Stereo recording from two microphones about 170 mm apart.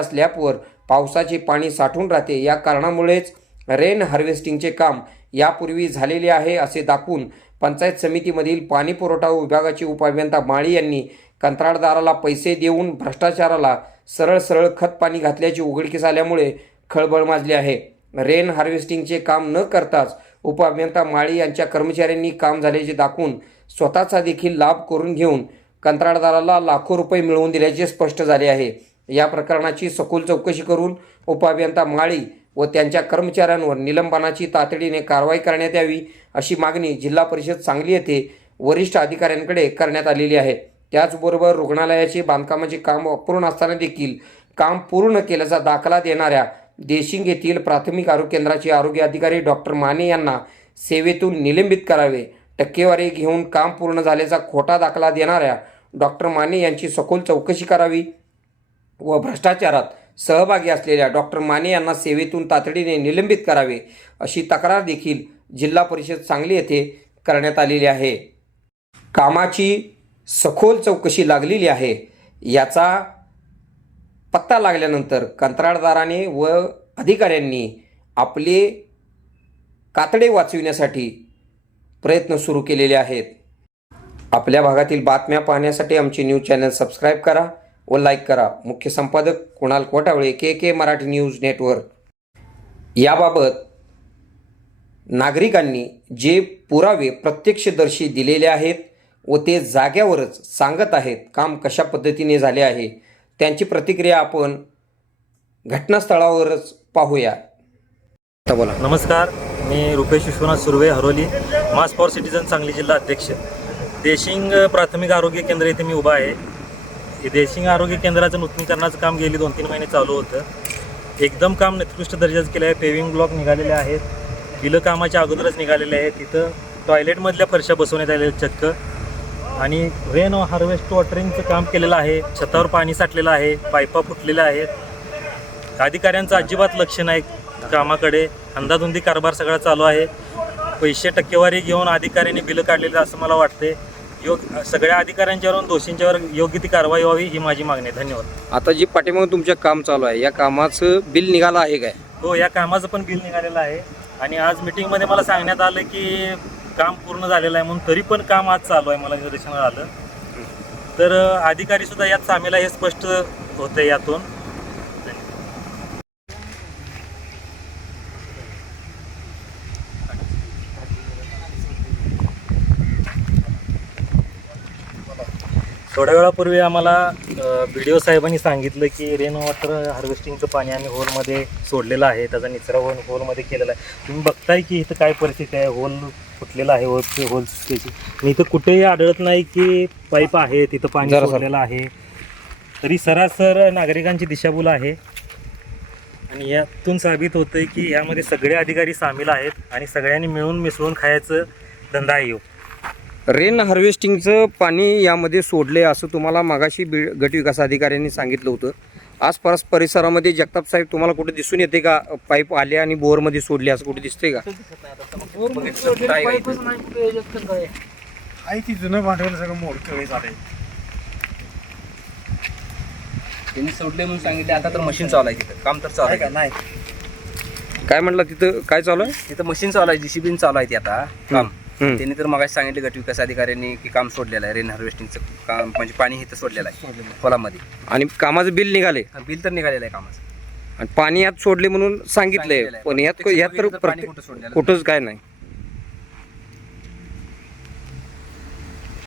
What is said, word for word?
स्लॅबवर पावसाचे पाणी साठून राहते। या कारणामुळेच रेन हार्वेस्टिंगचे काम यापूर्वी झालेले आहे असे दाखवून पंचायत समितीमधील पाणी पुरवठा विभागाचे उपअभियंता माळी यांनी कंत्राटदाराला पैसे देऊन भ्रष्टाचाराला सरळ सरळ खत पाणी घातल्याची उघडकीस आल्यामुळे खळबळ माजली आहे। रेन हार्वेस्टिंगचे काम न करताच उपअभियंता माळी यांच्या कर्मचाऱ्यांनी काम झाल्याचे दाखवून स्वतःचा देखील लाभ करून घेऊन कंत्राटदाराला लाखो रुपये मिळवून दिल्याचे स्पष्ट झाले आहे। या प्रकरणाची सखोल चौकशी करून उपअभियंता माळी व त्यांच्या कर्मचाऱ्यांवर निलंबनाची तातडीने कारवाई करण्यात यावी अशी मागणी जिल्हा परिषद सांगली येथे वरिष्ठ अधिकाऱ्यांकडे करण्यात आलेली आहे। त्याचबरोबर रुग्णालयाचे बांधकामाचे काम अपूर्ण असताना देखील काम पूर्ण केल्याचा दाखला देणाऱ्या देशिंग येथील प्राथमिक आरोग्य केंद्राचे आरोग्य अधिकारी डॉक्टर माने यांना सेवेतून निलंबित करावे। टक्केवारी घेऊन काम पूर्ण झाल्याचा खोटा दाखला देणाऱ्या डॉक्टर माने यांची सखोल चौकशी करावी व भ्रष्टाचारात सहभागी असलेल्या डॉक्टर माने यांना सेवेतून तातडीने निलंबित करावे अशी तक्रार देखील जिल्हा परिषद सांगली येथे करण्यात आलेली आहे। कामाची सखोल चौकशी लागलेली आहे। याचा पत्ता लागल्यानंतर कंत्राटदाराने व अधिकाऱ्यांनी आपले कातडे वाचविण्यासाठी प्रयत्न सुरू केलेले आहेत। आपल्या भागातील बातम्या पाहण्यासाठी आमचे न्यूज चॅनल सबस्क्राईब करा व लाईक करा। मुख्य संपादक कुणाल कोटावळे, के के मराठी न्यूज नेटवर्क। याबाबत नागरिकांनी जे पुरावे प्रत्यक्षदर्शी दिलेले आहेत व ते जाग्यावरच सांगत आहेत काम कशा पद्धतीने झाले आहे, त्यांची प्रतिक्रिया आपण घटनास्थळावरच पाहूया। बोला। नमस्कार, मी Rupesh Vishwanath Surve, Haroli, mass for citizen Sangli जिल्हा अध्यक्ष। देशिंग प्राथमिक आरोग्य केंद्र येथे मी उभा आहे। देशिंग आरोग्य केंद्राचं नूतनीकरणाचं काम गेली दोन तीन महिने चालू होतं। एकदम काम निकृष्ट दर्जाचं केलं आहे। पेविंग ब्लॉक निघालेले आहेत, बिलं कामाच्या अगोदरच निघालेले आहेत। तिथं टॉयलेटमधल्या फरशा बसवण्यात आलेल्या चक्क, आणि रेन हार्वेस्ट वॉटरिंगचं काम केलेलं आहे। छतावर पाणी साठलेलं आहे, पाईपा फुटलेल्या आहेत। अधिकाऱ्यांचं अजिबात लक्ष नाही कामाकडे, अंदाधुंदी कारभार सगळा चालू आहे। पैसे टक्केवारी घेऊन अधिकाऱ्यांनी बिलं काढलेलं असं मला वाटते। योग सगळ्या अधिकाऱ्यांच्यावरून दोषींच्यावर योग्य ती कारवाई व्हावी ही माझी मागणी आहे। धन्यवाद। आता जी पाठीमागे तुमचं काम चालू आहे या कामाचं बिल निघालं आहे काय? हो, या कामाचं पण बिल निघालेलं आहे, आणि आज मीटिंगमध्ये मला सांगण्यात आलं की काम पूर्ण झालेलं आहे म्हणून, तरी पण काम आज चालू आहे मला निदर्शनास आलं। तर अधिकारी सुद्धा यात सामील आहे हे स्पष्ट होतं यातून। थोड्या वेळापूर्वी आम्हाला बी डी ओ साहेबांनी सांगितलं की रेन वॉटर हार्वेस्टिंगचं पाणी आम्ही होलमध्ये सोडलेलं आहे, त्याचा निचरा होल होलमध्ये केलेला आहे। तुम्ही बघताय की इथं काय परिस्थिती आहे, होल फुटलेला आहे, होल होल त्याची इथं कुठेही आढळत नाही की पाईप आहे, तिथं पाणी सोडलेलं आहे। तरी सरासर नागरिकांची दिशाभूल आहे, आणि यातून साबित होतं आहे की यामध्ये सगळे अधिकारी सामील आहेत आणि सगळ्यांनी मिळून मिसळून खायचं धंदा आहे। रेन हार्वेस्टिंगचं पाणी यामध्ये सोडले असं तुम्हाला मागाशी बी गट विकास अधिकाऱ्यांनी सांगितलं होतं। आसपास परिसरामध्ये जगताप साहेब तुम्हाला कुठे दिसून येते का पाईप आले आणि बोरमध्ये सोडले असं कुठे दिसतंय का? ती जुनं भांडवल सगळं मोडकळे झालंय, त्यांनी सोडले म्हणून सांगितले। आता तर मशीन चालू आहे तिथं, काम तर चालू आहे का नाही? काय म्हटलं तिथं काय चालू आहे? तिथं मशीन चालू आहे, जीसीबी चालू आहे ती आता काम। त्यांनी तर मगाशी सांगितलं गट विकास अधिकाऱ्यांनी की काम सोडलेलं आहे, रेन हार्वेस्टिंगचं काम म्हणजे पाणी इथं सोडलेलं आहे खोलामध्ये, आणि कामाचं बिल निघाले, बिल तर निघालेलं आहे कामाचं, आणि पाणी यात सोडले म्हणून सांगितलंय, पण यात यात तर कुठंच काय नाही।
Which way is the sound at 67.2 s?
60° right (ahead or behind).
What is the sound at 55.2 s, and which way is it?
Speech, 60° right (ahead or behind).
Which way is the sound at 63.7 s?
65° right (ahead or behind).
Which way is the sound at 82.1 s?
60° right (ahead or behind).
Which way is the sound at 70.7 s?
65° right (ahead or behind).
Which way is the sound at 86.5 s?
65° right (ahead or behind).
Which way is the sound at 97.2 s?
60° right (ahead or behind).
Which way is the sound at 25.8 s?
60° right (ahead or behind).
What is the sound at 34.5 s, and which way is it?
A man's voice, 60° right (ahead or behind).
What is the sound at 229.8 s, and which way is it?
Speech, 20° left (ahead or behind).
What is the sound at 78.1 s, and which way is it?
Speech, 55° right (ahead or behind).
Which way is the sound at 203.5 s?
35° left (ahead or behind).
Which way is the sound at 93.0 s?
60° right (ahead or behind).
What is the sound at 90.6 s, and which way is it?
Speech, 60° right (ahead or behind).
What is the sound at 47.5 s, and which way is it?
Speech, 60° right (ahead or behind).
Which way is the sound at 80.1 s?
60° right (ahead or behind).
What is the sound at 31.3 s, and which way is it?
A man's voice, 60° right (ahead or behind).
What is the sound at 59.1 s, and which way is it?
Speech, 60° right (ahead or behind).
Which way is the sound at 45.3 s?
60° right (ahead or behind).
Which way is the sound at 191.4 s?
30° right (ahead or behind).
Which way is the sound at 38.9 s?
55° right (ahead or behind).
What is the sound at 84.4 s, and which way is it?
Speech, 55° right (ahead or behind).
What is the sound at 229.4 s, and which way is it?
Speech, 10° right (ahead or behind).